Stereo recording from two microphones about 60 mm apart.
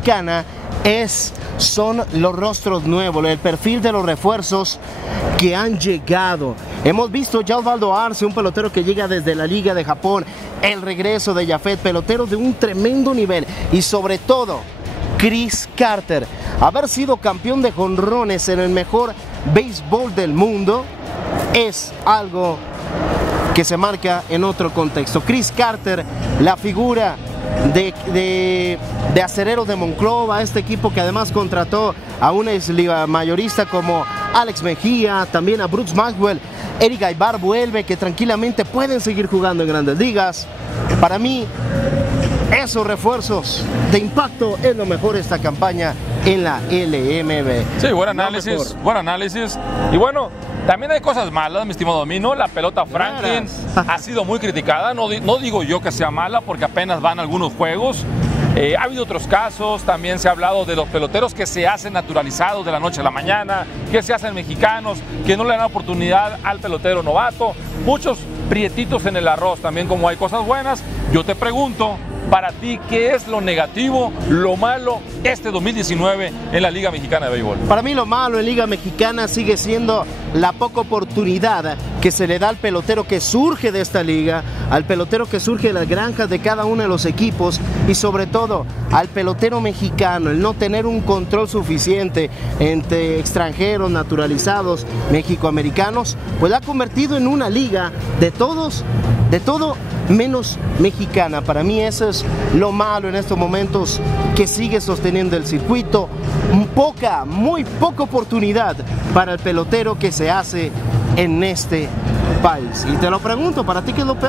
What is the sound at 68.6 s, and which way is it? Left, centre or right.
Speech, centre.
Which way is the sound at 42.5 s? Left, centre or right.
Centre.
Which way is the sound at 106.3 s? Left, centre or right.
Centre.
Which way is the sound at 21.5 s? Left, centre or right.
Centre.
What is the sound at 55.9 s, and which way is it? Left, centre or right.
Speech, centre.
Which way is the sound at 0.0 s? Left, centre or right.
Centre.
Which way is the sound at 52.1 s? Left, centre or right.
Centre.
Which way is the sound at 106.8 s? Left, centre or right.
Centre.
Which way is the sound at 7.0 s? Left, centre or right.
Left.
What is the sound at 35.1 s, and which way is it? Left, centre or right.
Speech, left.